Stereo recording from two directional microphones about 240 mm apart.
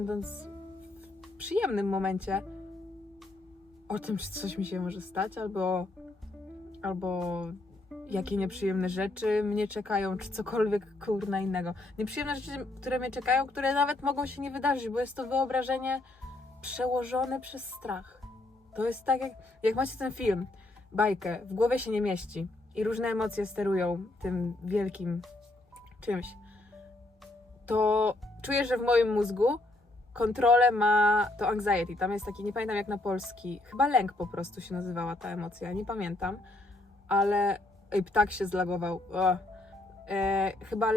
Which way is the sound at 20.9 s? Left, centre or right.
Centre.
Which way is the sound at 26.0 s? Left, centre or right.
Centre.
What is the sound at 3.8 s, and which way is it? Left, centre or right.
Speech, centre.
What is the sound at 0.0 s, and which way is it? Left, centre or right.
Speech, centre.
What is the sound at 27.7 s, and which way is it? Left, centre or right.
Speech, centre.